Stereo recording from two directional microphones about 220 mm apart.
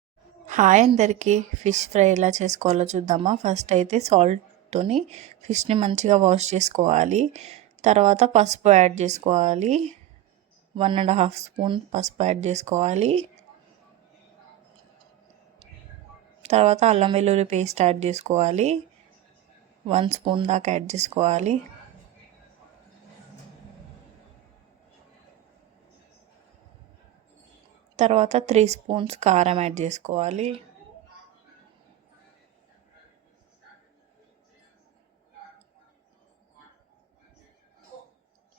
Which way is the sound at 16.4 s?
30° right (ahead or behind).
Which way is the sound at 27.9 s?
30° right (ahead or behind).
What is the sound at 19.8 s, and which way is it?
Speech, 25° right (ahead or behind).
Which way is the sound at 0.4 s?
35° right (ahead or behind).